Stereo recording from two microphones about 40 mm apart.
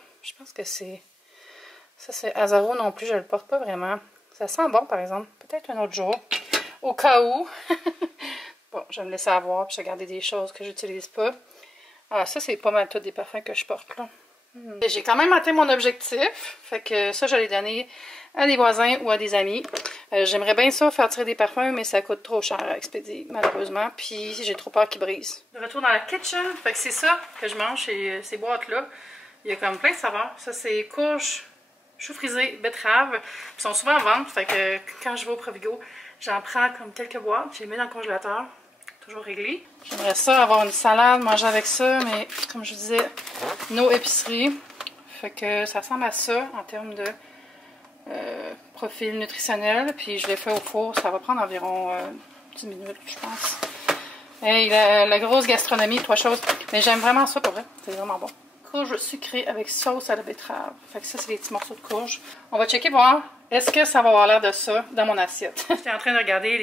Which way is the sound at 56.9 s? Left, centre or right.
Centre.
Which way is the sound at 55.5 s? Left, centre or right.
Left.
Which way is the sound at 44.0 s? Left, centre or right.
Centre.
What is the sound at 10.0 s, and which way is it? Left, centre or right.
Speech, centre.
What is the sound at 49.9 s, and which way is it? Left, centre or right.
Speech, left.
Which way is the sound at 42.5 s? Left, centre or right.
Centre.